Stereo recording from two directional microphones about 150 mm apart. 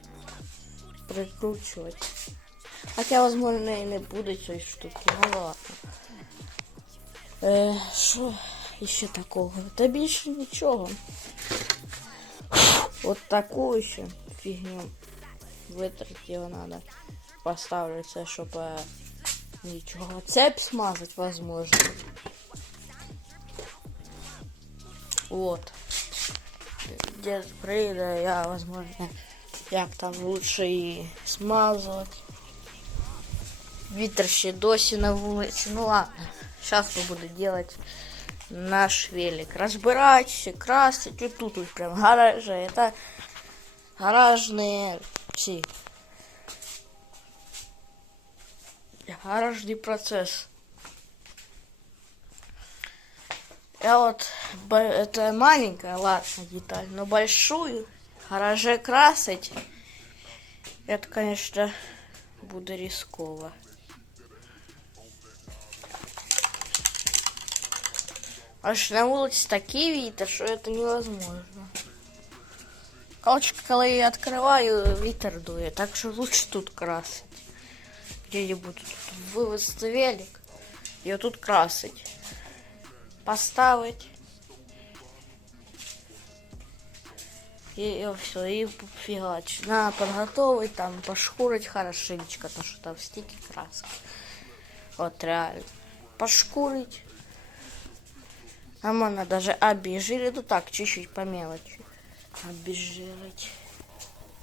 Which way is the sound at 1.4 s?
20° left (ahead or behind).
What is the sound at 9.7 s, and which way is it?
Speech, 50° left (ahead or behind).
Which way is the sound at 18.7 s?
10° right (ahead or behind).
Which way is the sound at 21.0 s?
15° left (ahead or behind).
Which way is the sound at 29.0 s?
45° right (ahead or behind).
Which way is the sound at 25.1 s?
15° left (ahead or behind).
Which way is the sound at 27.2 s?
Centre (ahead or behind).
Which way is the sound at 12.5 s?
35° left (ahead or behind).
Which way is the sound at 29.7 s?
55° right (ahead or behind).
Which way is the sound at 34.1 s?
5° right (ahead or behind).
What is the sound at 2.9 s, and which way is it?
A woman's voice, 20° left (ahead or behind).